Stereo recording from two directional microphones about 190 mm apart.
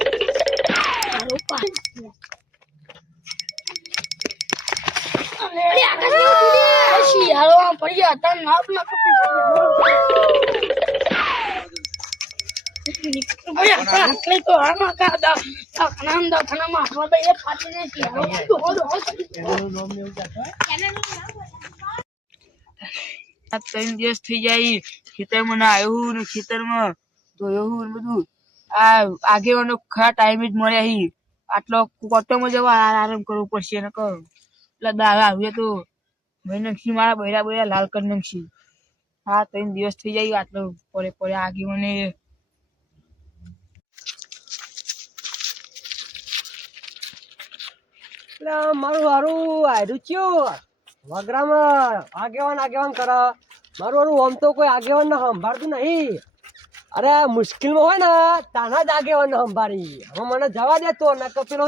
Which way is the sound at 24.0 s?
10° right (ahead or behind).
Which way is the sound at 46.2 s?
10° right (ahead or behind).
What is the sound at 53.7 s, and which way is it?
Speech, 25° right (ahead or behind).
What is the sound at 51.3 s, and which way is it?
Speech, 15° right (ahead or behind).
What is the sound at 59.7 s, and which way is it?
A man's voice, 30° right (ahead or behind).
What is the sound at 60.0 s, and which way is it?
Speech, 10° right (ahead or behind).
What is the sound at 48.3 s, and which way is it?
A man's voice, 15° right (ahead or behind).